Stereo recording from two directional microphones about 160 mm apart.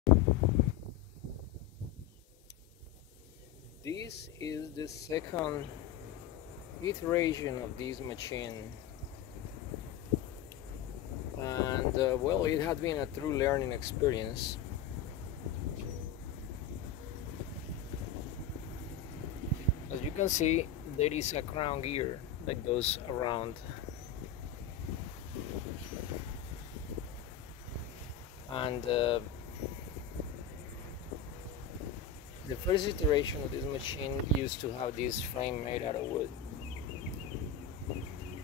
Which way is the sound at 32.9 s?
25° left (ahead or behind).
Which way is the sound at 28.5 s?
35° left (ahead or behind).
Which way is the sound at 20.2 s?
45° left (ahead or behind).